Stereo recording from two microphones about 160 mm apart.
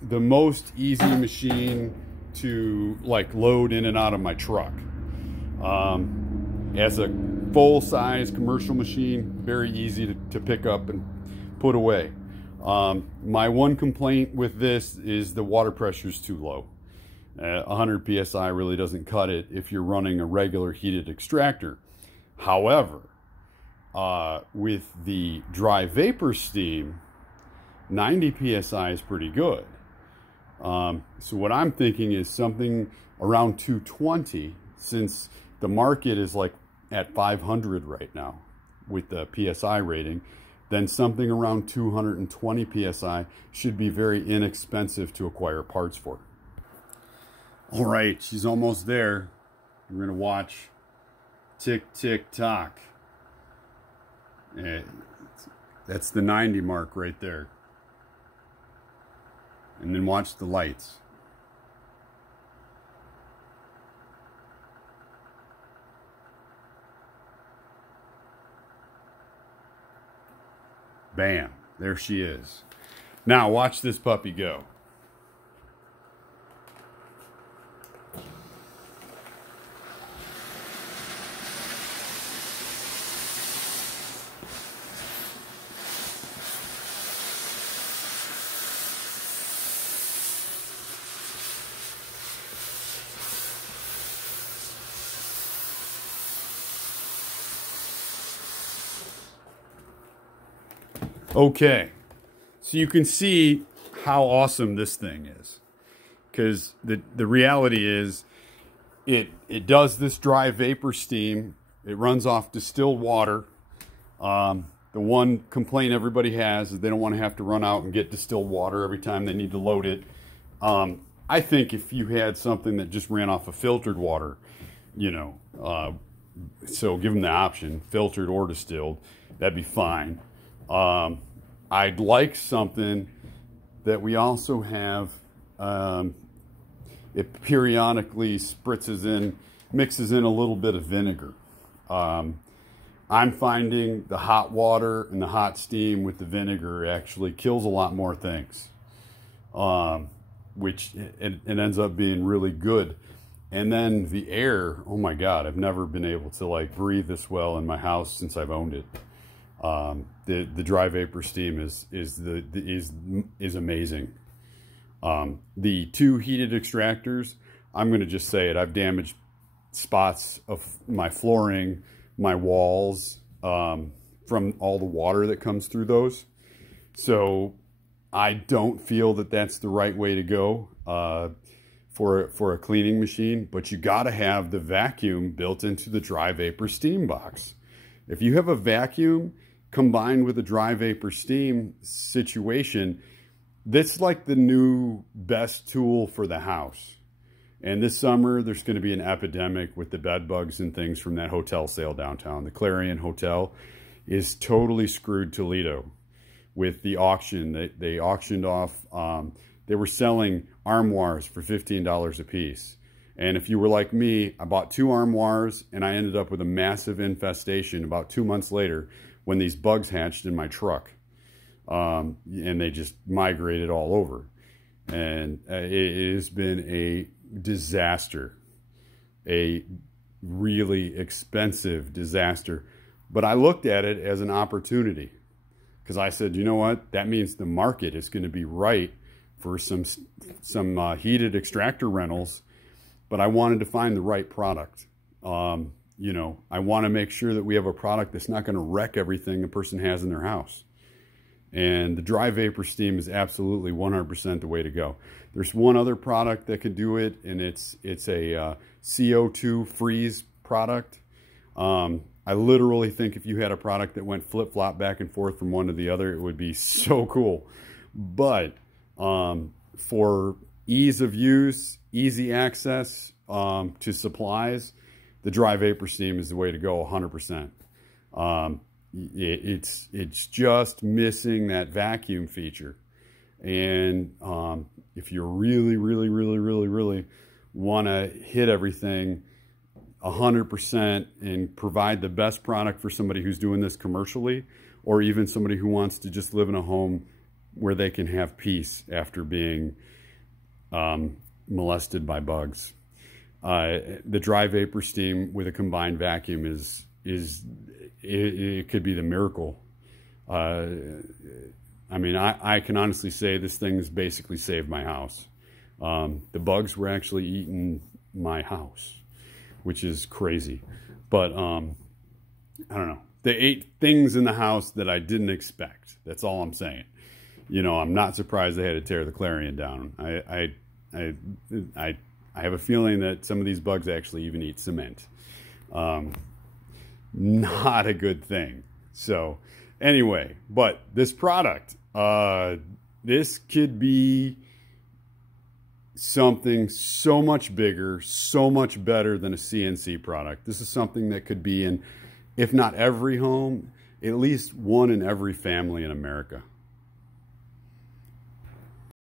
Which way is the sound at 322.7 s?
15° right (ahead or behind).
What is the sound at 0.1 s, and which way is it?
Speech, 20° right (ahead or behind).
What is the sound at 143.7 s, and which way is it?
Speech, 20° right (ahead or behind).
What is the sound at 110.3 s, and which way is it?
Speech, 25° right (ahead or behind).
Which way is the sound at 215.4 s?
15° right (ahead or behind).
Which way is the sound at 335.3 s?
15° right (ahead or behind).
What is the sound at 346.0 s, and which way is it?
Speech, 20° right (ahead or behind).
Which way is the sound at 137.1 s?
15° right (ahead or behind).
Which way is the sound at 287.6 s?
15° right (ahead or behind).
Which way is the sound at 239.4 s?
20° right (ahead or behind).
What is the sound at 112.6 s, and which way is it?
Speech, 20° right (ahead or behind).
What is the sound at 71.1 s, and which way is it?
Speech, 15° right (ahead or behind).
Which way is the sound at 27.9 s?
10° right (ahead or behind).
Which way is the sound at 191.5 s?
20° right (ahead or behind).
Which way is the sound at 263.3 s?
15° right (ahead or behind).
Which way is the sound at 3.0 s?
5° right (ahead or behind).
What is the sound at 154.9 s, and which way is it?
Speech, 15° right (ahead or behind).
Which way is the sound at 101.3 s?
Centre (ahead or behind).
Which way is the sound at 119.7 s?
5° right (ahead or behind).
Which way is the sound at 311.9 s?
15° right (ahead or behind).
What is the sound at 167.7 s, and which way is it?
Speech, 10° right (ahead or behind).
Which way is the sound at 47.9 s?
15° right (ahead or behind).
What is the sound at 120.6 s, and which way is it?
Speech, 15° right (ahead or behind).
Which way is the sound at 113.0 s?
Centre (ahead or behind).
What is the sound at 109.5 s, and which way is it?
Speech, 10° right (ahead or behind).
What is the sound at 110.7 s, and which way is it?
Speech, 5° right (ahead or behind).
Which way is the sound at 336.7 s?
20° right (ahead or behind).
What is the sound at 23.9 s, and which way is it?
Speech, 15° right (ahead or behind).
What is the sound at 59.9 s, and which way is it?
Speech, 20° right (ahead or behind).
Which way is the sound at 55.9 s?
20° right (ahead or behind).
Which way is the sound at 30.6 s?
10° right (ahead or behind).